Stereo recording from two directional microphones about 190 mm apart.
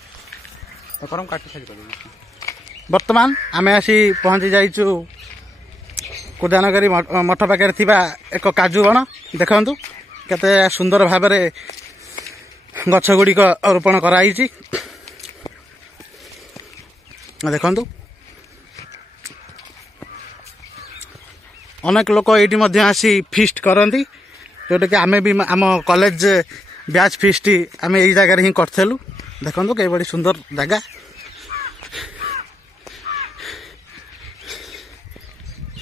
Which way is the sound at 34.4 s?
Centre (ahead or behind).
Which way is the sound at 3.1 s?
Centre (ahead or behind).